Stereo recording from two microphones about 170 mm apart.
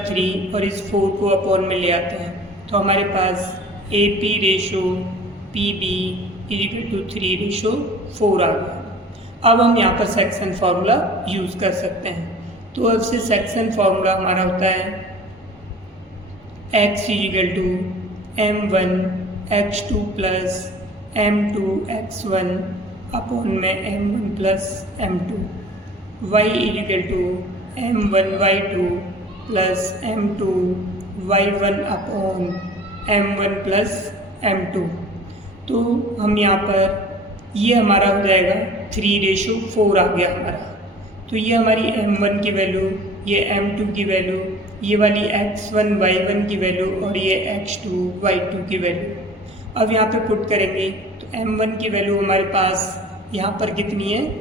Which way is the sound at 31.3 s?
35° right (ahead or behind).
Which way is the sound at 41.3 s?
45° right (ahead or behind).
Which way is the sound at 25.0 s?
35° right (ahead or behind).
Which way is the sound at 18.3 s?
40° right (ahead or behind).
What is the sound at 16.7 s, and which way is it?
A woman's voice, 40° right (ahead or behind).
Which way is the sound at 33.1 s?
40° right (ahead or behind).